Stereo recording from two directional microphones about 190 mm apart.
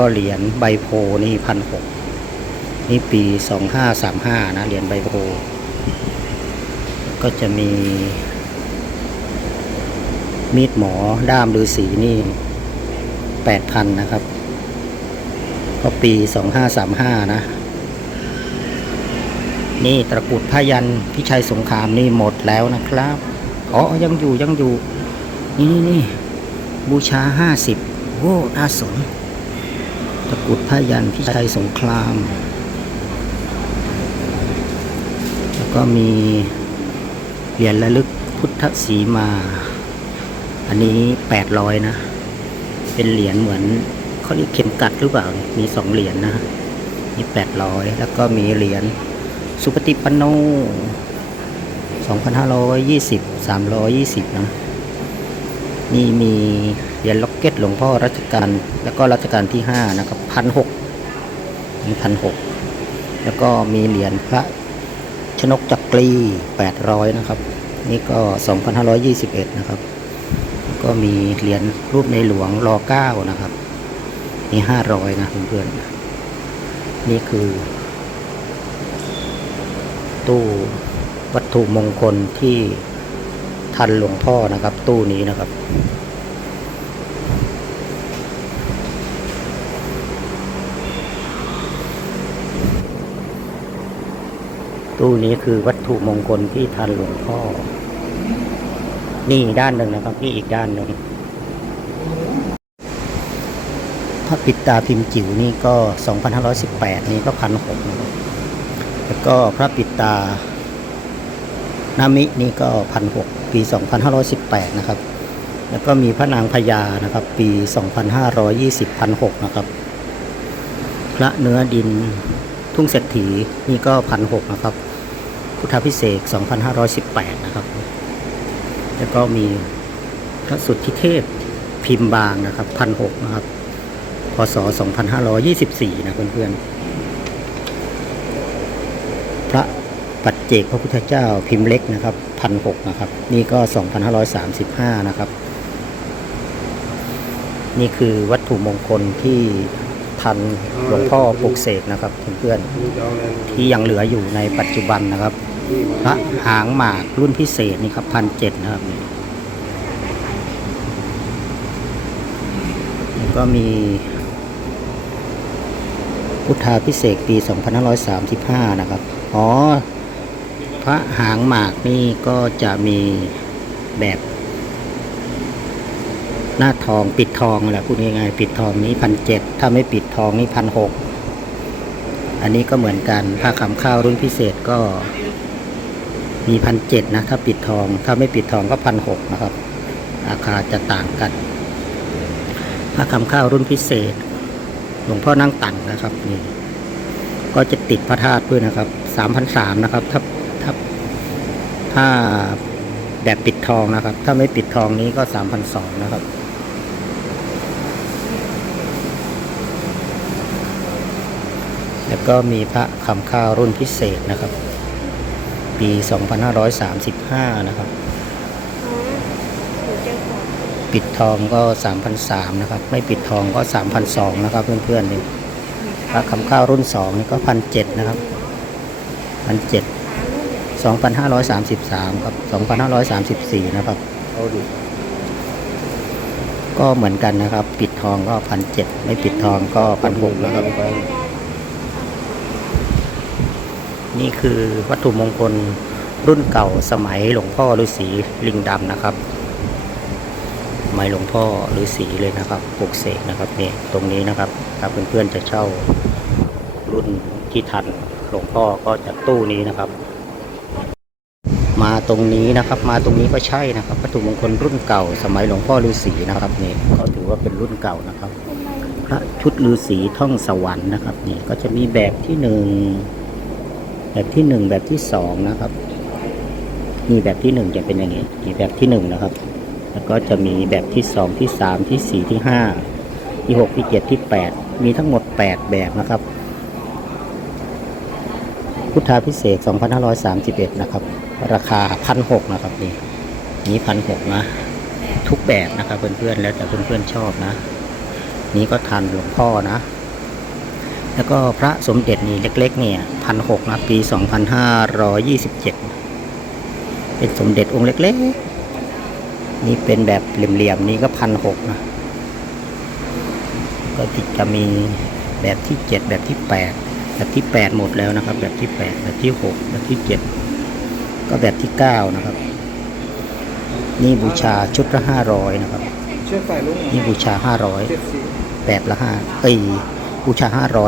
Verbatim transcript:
ก็เหรียญใบโพนี่พันหกนี่ปีสองห้าสามห้านะเหรียญใบโพก็จะมีมีดหมอด้ามฤาษีนี่แปดพันนะครับก็ปีสองห้าสามห้านะนี่ตะกรุดผ้ายันพิชัยสงครามนี่หมดแล้วนะครับอ๋อยังอยู่ยังอยู่นี่นี่บูชาห้าสิบโอ้น่าสนตะกรุดผ้ายันพิชัยสงครามแล้วก็มีเหรียญระลึกพุทธสีมาอันนี้แปดร้อยนะเป็นเหรียญเหมือนเขาเรียกเข็มกัดหรือเปล่ามีสองเหรียญ นะนี่แปดร้อยแล้วก็มีเหรียญสุปฏิปันโนสองพันห้าร้อยยี่สิบ สามร้อยยี่สิบนะนี่มีเหรียญล็อกเก็ตหลวงพ่อรัชกาลแล้วก็รัชกาลที่ห้านะครับพันหกมีพันหกแล้วก็มีเหรียญพระชนกจักรีแปดร้อยนะครับนี่ก็สองพันห้าร้อยยี่สิบเอ็ดนะครับก็มีเหรียญรูปในหลวงรอเก้านะครับนี่ห้าร้อยนะเพื่อนๆนี่คือตู้วัตถุมงคลที่ทันหลวงพ่อนะครับตู้นี้นะครับตู้นี้คือวัตถุมงคลที่ทันหลวงพ่อนี่ด้านหนึ่งนะครับนี่อีกด้านหนึ่งพระปิดตาพิมพ์จิ๋วนี่ก็สองพันห้าร้อยสิบแปดนี่ก็พันหกแล้วก็พระปิดตานามินี่ก็พันหกปีสองพันห้าร้อยสิบแปดนะครับแล้วก็มีพระนางพญานะครับปีสองพันห้าร้อยยี่สิบพันหกนะครับพระเนื้อดินทุ่งเศรษฐีนี่ก็พันหกนะครับพุทธพิเศษสองพันห้าร้อยสิบแปดนะครับแล้วก็มีพระสุทธิเทพพิมพ์บางนะครับพันหกนะครับพศสองพันห้าร้อยยี่สิบสี่นะเพื่อนๆพระปัจเจกพระพุทธเจ้าพิมพ์เล็กนะครับพันหกนะครับนี่ก็สองพันห้าร้อยสามสิบห้านะครับนี่คือวัตถุมงคลที่ทันหลวงพ่อปลุกเสกนะครับเพื่อนๆที่ยังเหลืออยู่ในปัจจุบันนะครับพระหางหมากรุ่นพิเศษนี่ครับพันเจ็ดนะครับก็มีพุทธาพิเศษปีสองพันห้าร้อยสามสิบห้านะครับอ๋อ พระหางหมากนี่ก็จะมีแบบหน้าทองปิดทองแหละพูดง่ายๆปิดทองนี้พันเจ็ดถ้าไม่ปิดทองนี่พันหกอันนี้ก็เหมือนกันผ้าขำข้าวรุ่นพิเศษก็มีพันเจ็ดนะถ้าปิดทองถ้าไม่ปิดทองก็พันหกนะครับราคาจะต่างกันผ้าขำข้าวรุ่นพิเศษหลวงพ่อนั่งตั่งนะครับนี่ก็จะติดพระธาตุด้วยนะครับสามพันสามนะครับถ้าถ้าถ้าแบบปิดทองนะครับถ้าไม่ปิดทองนี้ก็สามพันสองนะครับแล้วก็มีพระขำข้าวรุ่นพิเศษนะครับปีสองพันห้าร้อยสามสิบห้านะครับปิดทองก็ สามพันสามร้อย นะครับไม่ปิดทองก็ สามพันสองร้อย นะครับเพื่อนๆนี่พระขำข้าวรุ่นสองนี่ก็ หนึ่งพันเจ็ดร้อย นะครับ หนึ่งพันเจ็ดร้อย สองพันห้าร้อยสามสิบสามครับสองพันห้าร้อยสามสิบสี่นะครับเอาดูก็เหมือนกันนะครับปิดทองก็ หนึ่งพันเจ็ดร้อย ไม่ปิดทองก็ หนึ่งพันหกร้อย นะครับนี่คือวัตถุมงคลรุ่นเก่าสมัยหลวงพ่อฤาษีลิงดำนะครับสมัยหลวงพ่อฤาษีเลยนะครับปลุกเสกนะครับนี่ตรงนี้นะครับถ้าเพื่อนๆจะเช่ารุ่นที่ทันหลวงพ่อก็จะตู้นี้นะครับมาตรงนี้นะครับมาตรงนี้ก็ใช่นะครับวัตถุมงคลรุ่นเก่าสมัยหลวงพ่อฤาษีนะครับนี่ก็ถือว่าเป็นรุ่นเก่านะครับพระชุดฤาษีท่องสวรรค์นะครับนี่ก็จะมีแบบที่หนึ่งแบบที่หนึ่งแบบที่สองนะครับนี่แบบที่หนึ่งจะเป็นอย่างนี้นี่แบบที่หนึ่งนะครับแล้วก็จะมีแบบที่สองที่สามที่สี่ที่ห้าที่หกที่เจ็ดที่แปดมีทั้งหมดแปดแบบนะครับพุทธาภิเษกสองพันห้าร้อยสามสิบเอ็ดนะครับราคา หนึ่งพันหกร้อย นะครับนี่นี้ หนึ่งพันหกร้อย นะทุกแบบนะครับเพื่อนๆแล้วแต่เพื่อนๆชอบนะนี้ก็ทันหลวงพ่อนะแล้วก็พระสมเด็จนี่เล็กๆเนี่ย หนึ่งพันหกร้อย นะปีสองพันห้าร้อยยี่สิบเจ็ดเป็นสมเด็จองค์เล็กๆนี่เป็นแบบเหลี่ยมๆนี่ก็ หนึ่งพันหกร้อย นะก็จะมีแบบที่เจ็ดแบบที่แปดแบบที่แปดหมดแล้วนะครับแบบที่แปดแบบที่หกแบบที่เจ็ดก็แบบที่เก้านะครับนี่บูชาชุดละห้าร้อยนะครับนี่บูชาห้าร้อยแบบละห้าเอ้ยบูชาห้าร้อย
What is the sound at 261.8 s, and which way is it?
Speech, 5° left (ahead or behind).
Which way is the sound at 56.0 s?
10° left (ahead or behind).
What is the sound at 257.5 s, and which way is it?
Speech, 5° left (ahead or behind).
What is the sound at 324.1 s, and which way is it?
Speech, 15° left (ahead or behind).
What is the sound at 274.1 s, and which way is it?
Speech, 10° left (ahead or behind).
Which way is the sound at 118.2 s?
15° left (ahead or behind).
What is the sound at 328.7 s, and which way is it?
Speech, 20° left (ahead or behind).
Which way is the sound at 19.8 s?
5° left (ahead or behind).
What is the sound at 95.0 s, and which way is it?
Speech, 10° left (ahead or behind).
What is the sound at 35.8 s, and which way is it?
Speech, 10° left (ahead or behind).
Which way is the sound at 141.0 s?
10° left (ahead or behind).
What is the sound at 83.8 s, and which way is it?
Speech, 15° left (ahead or behind).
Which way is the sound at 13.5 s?
10° left (ahead or behind).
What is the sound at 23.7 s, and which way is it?
Speech, 5° left (ahead or behind).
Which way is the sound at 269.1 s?
10° left (ahead or behind).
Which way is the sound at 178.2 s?
5° left (ahead or behind).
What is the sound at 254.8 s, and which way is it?
Speech, 10° left (ahead or behind).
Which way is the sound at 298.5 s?
5° left (ahead or behind).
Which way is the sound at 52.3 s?
10° left (ahead or behind).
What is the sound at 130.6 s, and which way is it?
Speech, 10° left (ahead or behind).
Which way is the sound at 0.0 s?
10° left (ahead or behind).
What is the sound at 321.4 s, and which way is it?
Speech, 10° left (ahead or behind).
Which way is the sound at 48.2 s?
10° left (ahead or behind).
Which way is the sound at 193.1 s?
5° left (ahead or behind).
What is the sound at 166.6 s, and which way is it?
Speech, 10° left (ahead or behind).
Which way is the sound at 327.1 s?
20° left (ahead or behind).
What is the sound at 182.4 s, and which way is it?
Speech, 5° left (ahead or behind).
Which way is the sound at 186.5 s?
10° left (ahead or behind).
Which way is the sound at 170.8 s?
5° left (ahead or behind).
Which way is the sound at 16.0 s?
10° left (ahead or behind).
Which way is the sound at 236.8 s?
10° left (ahead or behind).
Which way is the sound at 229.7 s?
15° left (ahead or behind).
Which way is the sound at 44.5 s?
5° left (ahead or behind).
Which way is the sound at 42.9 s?
5° left (ahead or behind).